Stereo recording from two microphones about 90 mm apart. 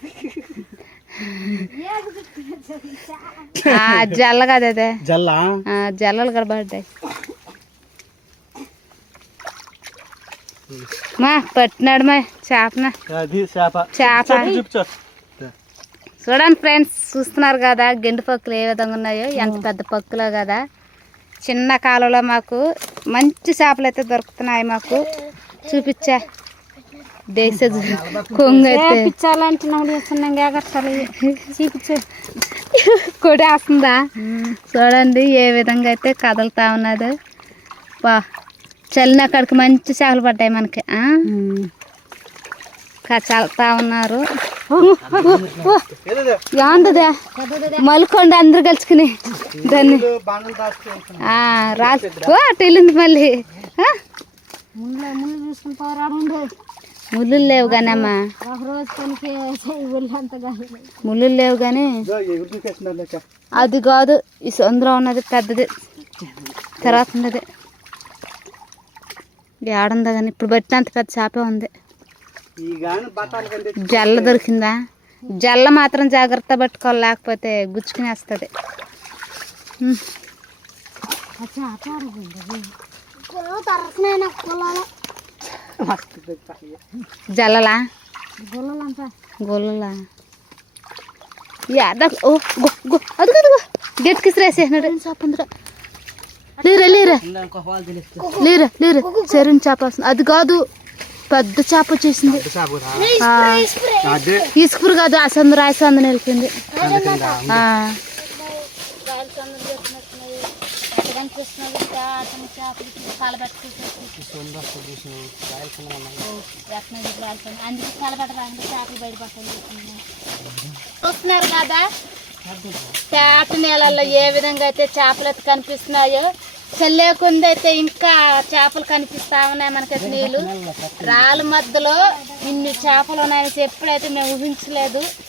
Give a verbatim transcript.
జల్ల కదా అదే జల్ల జల్లలు కనబడ్డాయి మా పట్టినాడు మా చేపన చేప చూడండి ఫ్రెండ్స్, చూస్తున్నారు కదా గెండు పక్కులు ఏ విధంగా ఉన్నాయో, ఎంత పెద్ద పక్కులో కదా. చిన్న కాలంలో మాకు మంచి చేపలు అయితే దొరుకుతున్నాయి. మాకు చూపించా దేశ కొంగు అయితే కొడేస్తుందా చూడండి ఏ విధంగా అయితే కదులుతా ఉన్నది. వా చల్లిన అక్కడికి మంచి చేపలు పడ్డాయి మనకి. చల్లుతా ఉన్నారు. ఏంటదే మలుకోండి అందరు కలుసుకుని దాన్ని రాసి అటు వెళ్ళింది మళ్ళీ. ముళ్ళు లేవు కానీ అమ్మా, ముళ్ళు లేవు కానీ అది కాదు ఈ సొందరం ఉన్నది పెద్దది తర్వాత ఉన్నది ఏడుందా కానీ ఇప్పుడు పట్టినంత పెద్ద చేపే ఉంది. జల్ల దొరికిందా? జల్ల మాత్రం జాగ్రత్త పట్టుకోవాలి, లేకపోతే గుచ్చుకుని వస్తుంది. జల్లలా గొల్లలా ఓ అది కదుగో గెట్ కిసిరేసేసినాడు. లేరా లేరా లేరా లేరా చెరుని చేప వస్తుంది. అది కాదు పెద్ద చేప వచ్చేసింది. ఇసుకురు కాదు అసందు రాయసందు వెళ్ళిపోయింది. చూస్తున్నారు కదా చేప నీళ్ళల్లో ఏ విధంగా అయితే చేపలు అయితే కనిపిస్తున్నాయో, చల్లేకుండా అయితే ఇంకా చేపలు కనిపిస్తా ఉన్నాయి మనకైతే. నీళ్ళు రాళ్ళ మధ్యలో ఇన్ని చేపలు ఉన్నాయని ఎప్పుడైతే మేము ఊహించలేదు.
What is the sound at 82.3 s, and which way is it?
A child's voice, 30° left (ahead or behind).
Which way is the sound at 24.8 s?
30° left (ahead or behind).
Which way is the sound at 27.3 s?
40° left (ahead or behind).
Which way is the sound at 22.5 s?
5° right (ahead or behind).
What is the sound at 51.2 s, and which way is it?
Speech, 25° left (ahead or behind).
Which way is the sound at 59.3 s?
55° right (ahead or behind).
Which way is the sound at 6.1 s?
25° left (ahead or behind).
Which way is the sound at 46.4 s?
20° left (ahead or behind).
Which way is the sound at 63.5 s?
40° left (ahead or behind).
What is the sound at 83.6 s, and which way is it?
A child's voice, 50° left (ahead or behind).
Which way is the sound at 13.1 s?
65° left (ahead or behind).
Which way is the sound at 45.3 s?
45° left (ahead or behind).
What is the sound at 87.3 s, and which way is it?
Speech, 15° left (ahead or behind).